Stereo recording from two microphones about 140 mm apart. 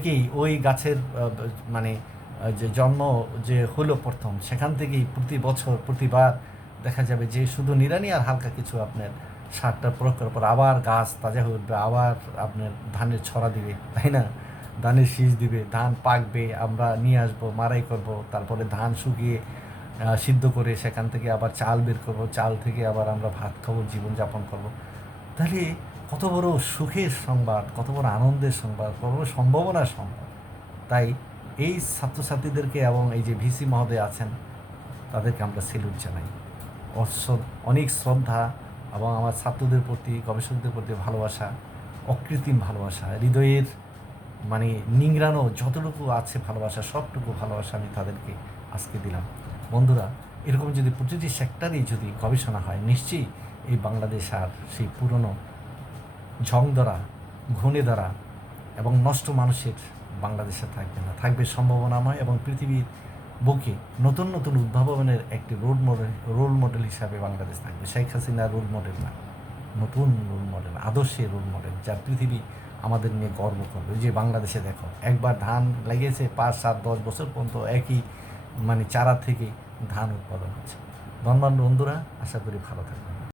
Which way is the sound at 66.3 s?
15° right (ahead or behind).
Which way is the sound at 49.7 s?
15° right (ahead or behind).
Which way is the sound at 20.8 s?
10° right (ahead or behind).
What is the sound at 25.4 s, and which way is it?
Speech, 15° right (ahead or behind).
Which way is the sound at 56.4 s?
10° right (ahead or behind).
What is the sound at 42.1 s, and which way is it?
Speech, 10° right (ahead or behind).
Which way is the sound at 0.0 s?
10° right (ahead or behind).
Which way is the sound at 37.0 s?
15° right (ahead or behind).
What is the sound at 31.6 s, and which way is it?
Speech, 15° right (ahead or behind).